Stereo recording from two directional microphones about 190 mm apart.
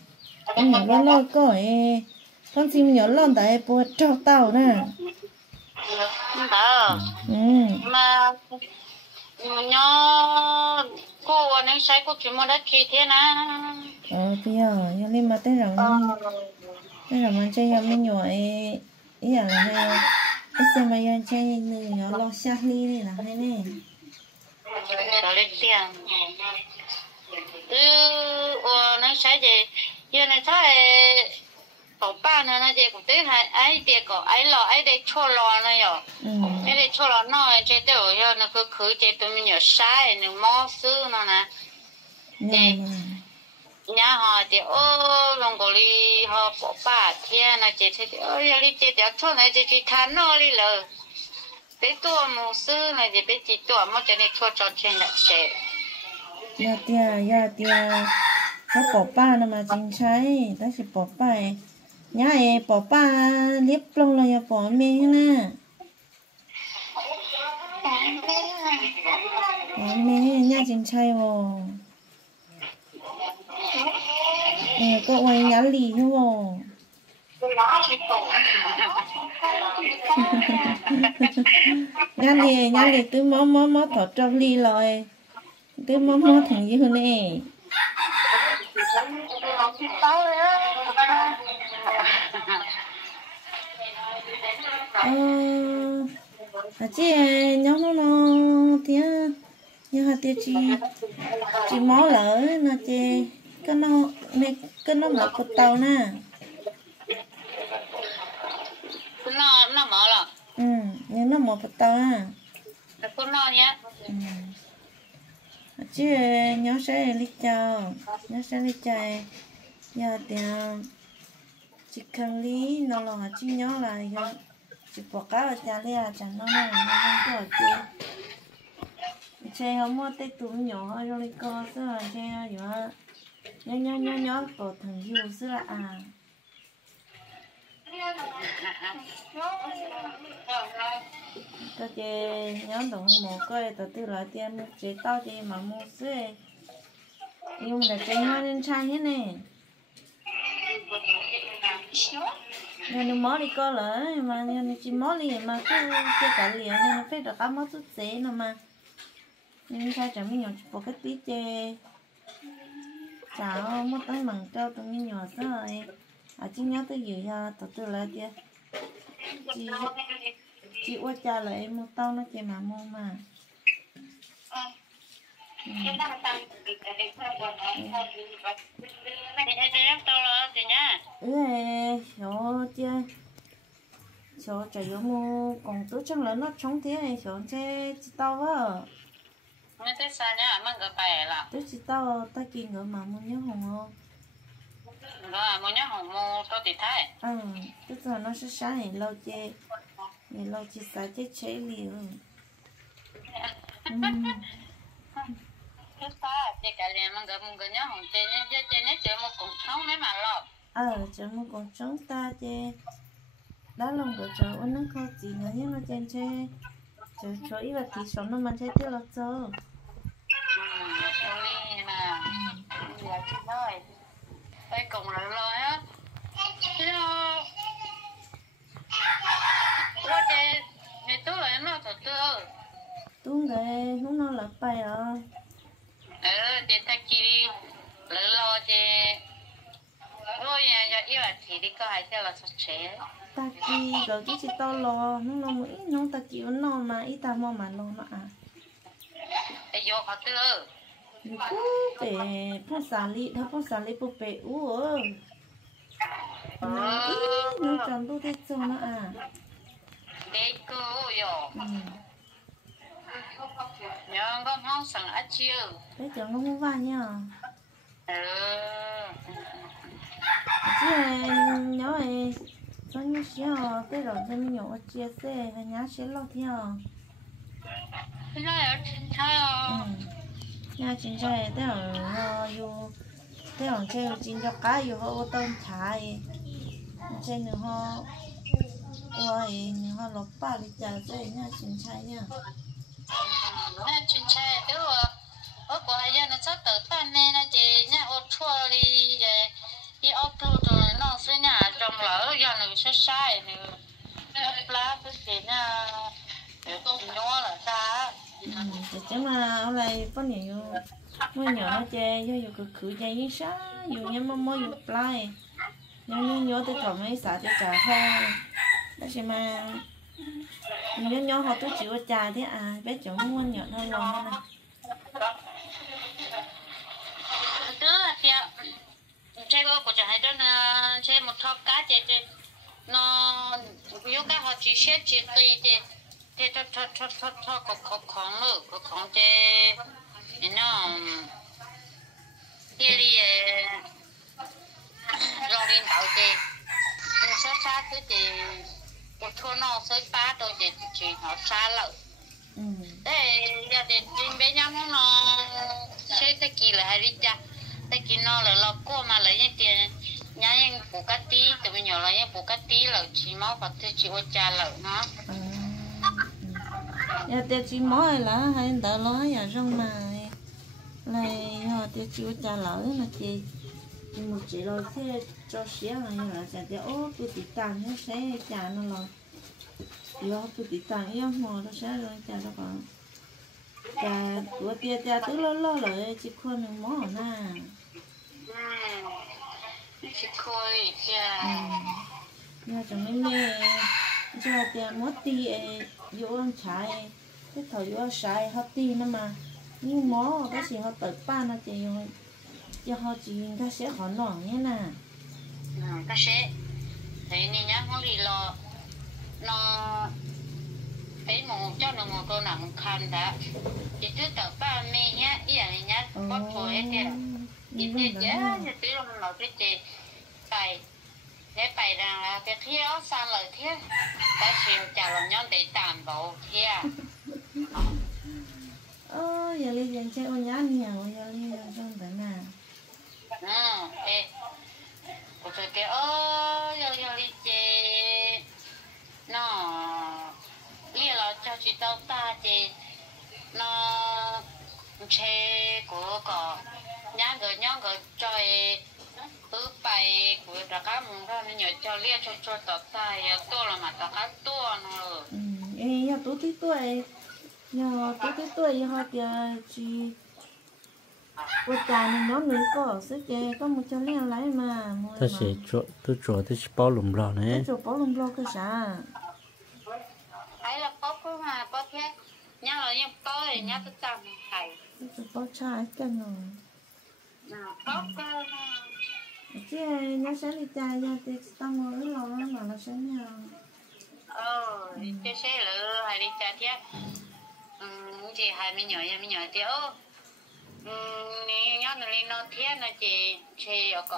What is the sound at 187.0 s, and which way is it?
Speech, 15° right (ahead or behind).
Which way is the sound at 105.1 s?
20° right (ahead or behind).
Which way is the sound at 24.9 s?
35° right (ahead or behind).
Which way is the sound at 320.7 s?
20° right (ahead or behind).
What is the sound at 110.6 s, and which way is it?
Speech, 40° right (ahead or behind).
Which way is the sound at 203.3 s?
Centre (ahead or behind).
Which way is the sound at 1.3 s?
50° right (ahead or behind).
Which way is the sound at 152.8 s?
Centre (ahead or behind).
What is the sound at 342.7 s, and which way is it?
A woman's voice, 25° right (ahead or behind).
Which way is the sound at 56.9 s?
50° right (ahead or behind).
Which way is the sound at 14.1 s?
40° right (ahead or behind).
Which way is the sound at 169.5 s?
5° right (ahead or behind).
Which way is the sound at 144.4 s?
20° right (ahead or behind).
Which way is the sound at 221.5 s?
5° left (ahead or behind).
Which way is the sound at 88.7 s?
15° right (ahead or behind).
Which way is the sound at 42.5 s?
15° right (ahead or behind).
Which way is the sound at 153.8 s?
20° right (ahead or behind).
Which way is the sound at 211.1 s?
20° right (ahead or behind).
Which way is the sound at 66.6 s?
15° right (ahead or behind).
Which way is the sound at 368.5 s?
30° right (ahead or behind).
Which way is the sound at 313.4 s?
25° right (ahead or behind).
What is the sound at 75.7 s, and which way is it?
Speech, 45° right (ahead or behind).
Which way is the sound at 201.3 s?
25° right (ahead or behind).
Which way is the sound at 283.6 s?
20° right (ahead or behind).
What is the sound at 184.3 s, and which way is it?
Speech, 20° right (ahead or behind).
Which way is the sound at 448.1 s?
10° right (ahead or behind).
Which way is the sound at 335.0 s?
90° right.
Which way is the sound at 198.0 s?
20° right (ahead or behind).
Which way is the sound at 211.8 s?
20° right (ahead or behind).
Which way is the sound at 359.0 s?
20° right (ahead or behind).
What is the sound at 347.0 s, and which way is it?
A child's voice, 5° right (ahead or behind).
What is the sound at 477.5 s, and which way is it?
Speech, 5° left (ahead or behind).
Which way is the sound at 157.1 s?
20° right (ahead or behind).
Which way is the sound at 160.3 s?
10° right (ahead or behind).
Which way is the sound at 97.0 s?
50° right (ahead or behind).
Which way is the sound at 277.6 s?
5° left (ahead or behind).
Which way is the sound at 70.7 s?
45° right (ahead or behind).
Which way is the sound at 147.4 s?
Centre (ahead or behind).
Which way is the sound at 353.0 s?
Centre (ahead or behind).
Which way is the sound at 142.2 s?
5° right (ahead or behind).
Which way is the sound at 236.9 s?
20° right (ahead or behind).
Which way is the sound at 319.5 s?
20° right (ahead or behind).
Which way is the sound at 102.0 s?
45° right (ahead or behind).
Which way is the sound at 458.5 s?
30° right (ahead or behind).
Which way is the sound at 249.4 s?
5° left (ahead or behind).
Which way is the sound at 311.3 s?
15° right (ahead or behind).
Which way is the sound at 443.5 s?
10° right (ahead or behind).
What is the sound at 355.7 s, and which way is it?
Sheep, centre (ahead or behind).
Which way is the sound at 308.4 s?
25° right (ahead or behind).